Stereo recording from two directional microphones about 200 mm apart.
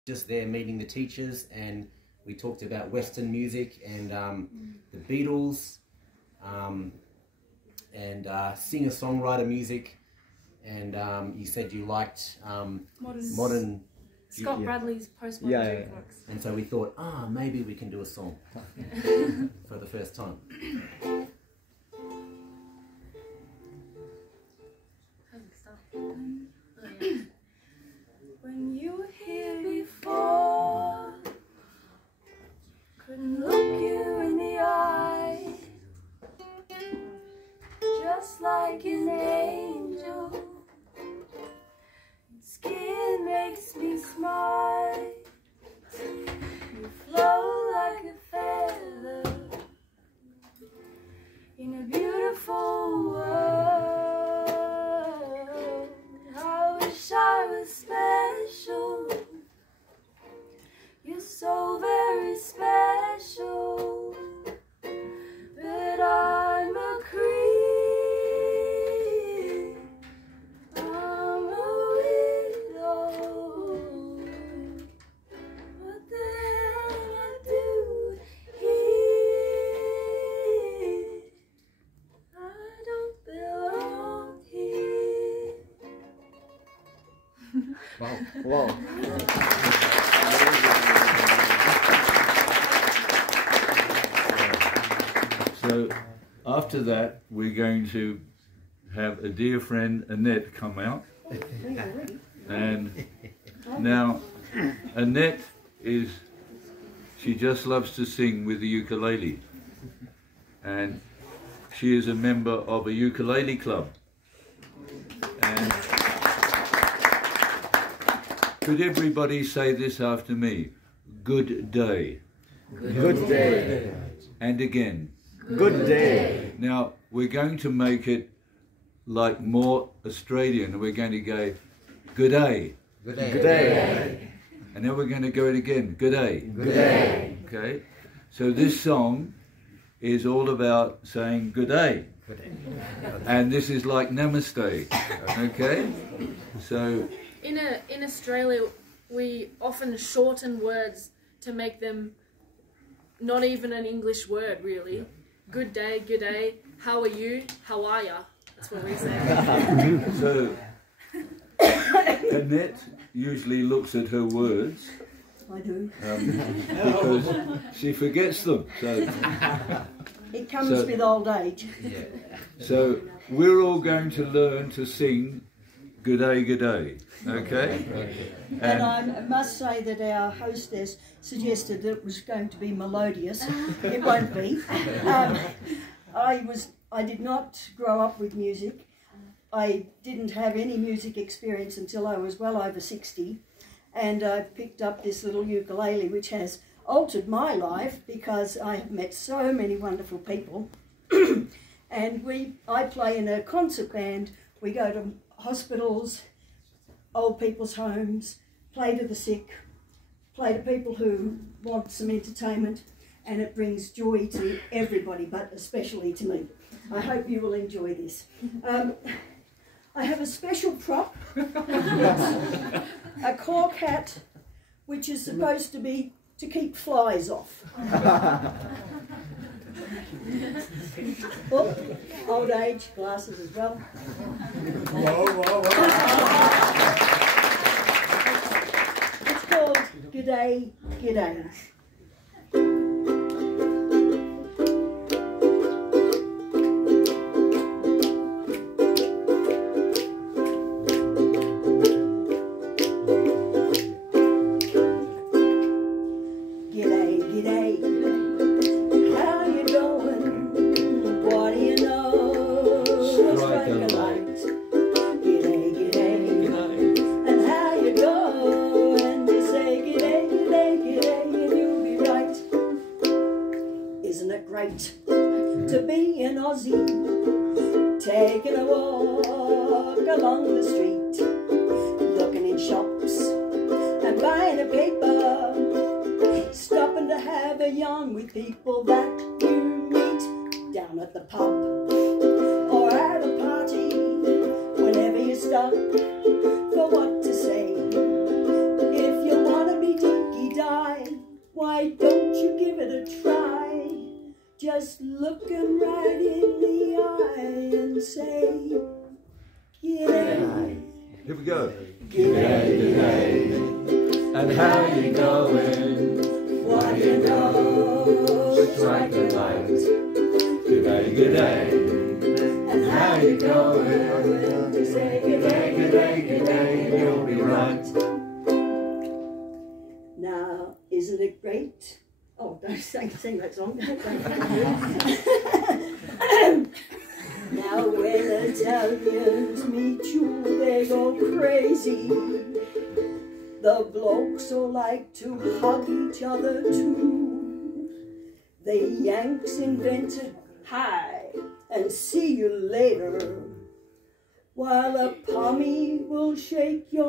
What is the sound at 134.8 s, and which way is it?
A man's voice, 10° right (ahead or behind).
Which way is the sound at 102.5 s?
5° left (ahead or behind).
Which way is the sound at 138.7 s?
10° right (ahead or behind).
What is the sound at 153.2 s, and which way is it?
A woman's voice, 65° right (ahead or behind).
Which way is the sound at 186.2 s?
10° right (ahead or behind).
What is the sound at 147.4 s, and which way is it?
Speech, 65° right (ahead or behind).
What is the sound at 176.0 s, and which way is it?
A man's voice, 10° left (ahead or behind).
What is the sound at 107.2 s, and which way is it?
Speech, 5° left (ahead or behind).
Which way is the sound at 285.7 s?
15° right (ahead or behind).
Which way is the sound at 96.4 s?
30° left (ahead or behind).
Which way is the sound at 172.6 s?
25° left (ahead or behind).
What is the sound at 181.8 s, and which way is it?
Speech, 5° right (ahead or behind).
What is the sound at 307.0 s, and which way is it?
Music, 15° right (ahead or behind).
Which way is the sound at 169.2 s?
45° left (ahead or behind).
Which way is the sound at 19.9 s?
20° right (ahead or behind).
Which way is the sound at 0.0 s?
20° right (ahead or behind).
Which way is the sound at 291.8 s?
15° right (ahead or behind).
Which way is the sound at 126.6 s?
Centre (ahead or behind).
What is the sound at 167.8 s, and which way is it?
Speech, 25° left (ahead or behind).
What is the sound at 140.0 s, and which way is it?
Speech, 5° right (ahead or behind).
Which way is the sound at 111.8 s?
5° left (ahead or behind).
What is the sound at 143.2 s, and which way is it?
A man's voice, 10° right (ahead or behind).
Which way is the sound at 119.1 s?
5° right (ahead or behind).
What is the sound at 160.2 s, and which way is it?
Speech, 15° left (ahead or behind).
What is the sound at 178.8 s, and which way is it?
A woman's voice, 20° right (ahead or behind).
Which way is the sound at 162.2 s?
15° left (ahead or behind).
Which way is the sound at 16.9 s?
25° right (ahead or behind).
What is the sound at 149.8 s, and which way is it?
A woman's voice, 65° right (ahead or behind).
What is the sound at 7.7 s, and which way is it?
Speech, 20° right (ahead or behind).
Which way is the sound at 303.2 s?
20° right (ahead or behind).